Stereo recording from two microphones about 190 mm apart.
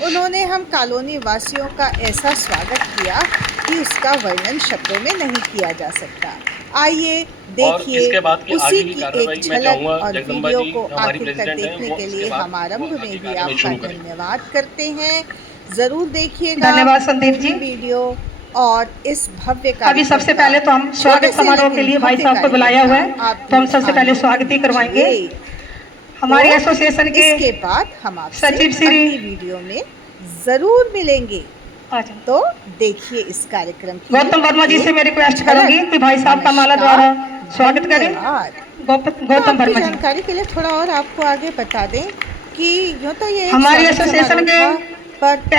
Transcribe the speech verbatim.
उन्होंने हम कॉलोनी वासियों का ऐसा स्वागत किया कि उसका वर्णन शब्दों में नहीं किया जा सकता। आइए देखिए उसी की एक झलक और वीडियो को आखिर तक देखने के लिए हम आरंभ में ही आपका धन्यवाद करते हैं। जरूर देखिएगा धन्यवाद संदीप जी वीडियो और इस भव्य का अभी सबसे पहले तो हम स्वागत समारोह के लिए भाई साहब को बुलाया हुआ है, तो हम सबसे पहले स्वागत ही करवाएंगे हमारे एसोसिएशन के। इसके बाद हम आप सचिव श्री वीडियो में जरूर मिलेंगे। तो देखिए इस कार्यक्रम की गौतम वर्मा जी से मैं रिक्वेस्ट करूंगी कि भाई साहब का माला द्वारा स्वागत करें। गौतम वर्मा जी जानकारी के लिए थोड़ा और आपको आगे बता दें कि यूँ तो ये हमारे एसोसिएशन के पर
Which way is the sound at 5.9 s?
65° left (ahead or behind).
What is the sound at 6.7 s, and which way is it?
Speech, 15° right (ahead or behind).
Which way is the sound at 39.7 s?
10° right (ahead or behind).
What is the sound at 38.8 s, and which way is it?
A man's voice, centre (ahead or behind).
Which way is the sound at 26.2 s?
5° left (ahead or behind).